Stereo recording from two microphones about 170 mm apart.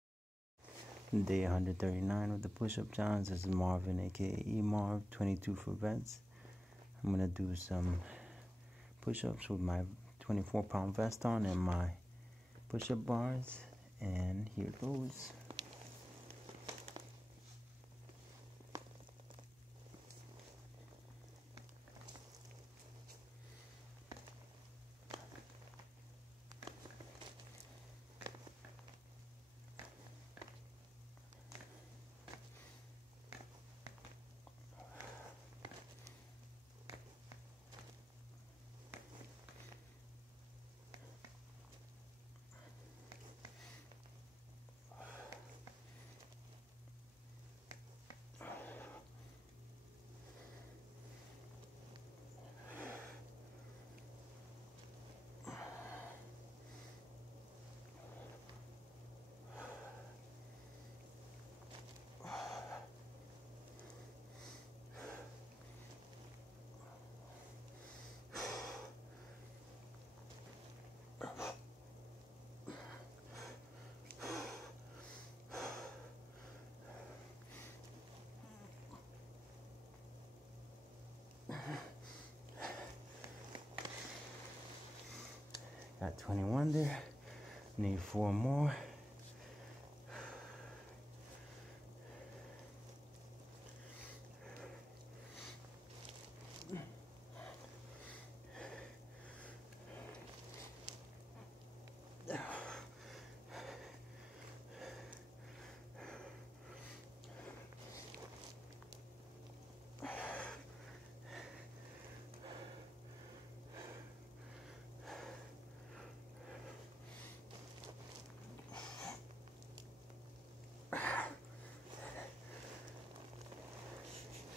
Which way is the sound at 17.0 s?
20° right (ahead or behind).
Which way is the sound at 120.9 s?
10° left (ahead or behind).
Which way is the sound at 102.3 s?
5° left (ahead or behind).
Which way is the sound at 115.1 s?
Centre (ahead or behind).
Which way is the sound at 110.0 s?
10° left (ahead or behind).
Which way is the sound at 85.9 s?
Centre (ahead or behind).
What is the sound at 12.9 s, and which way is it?
Speech, centre (ahead or behind).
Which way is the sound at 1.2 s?
Centre (ahead or behind).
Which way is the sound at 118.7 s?
5° left (ahead or behind).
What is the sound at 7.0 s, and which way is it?
Speech, centre (ahead or behind).